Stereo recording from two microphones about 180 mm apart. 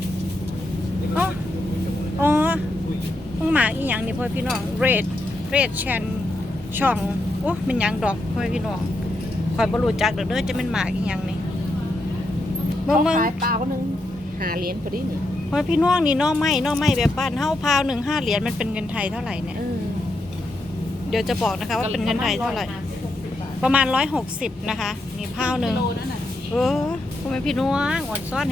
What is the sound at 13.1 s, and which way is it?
Speech, 55° right (ahead or behind).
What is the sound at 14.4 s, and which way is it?
Speech, 55° right (ahead or behind).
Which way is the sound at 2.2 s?
10° right (ahead or behind).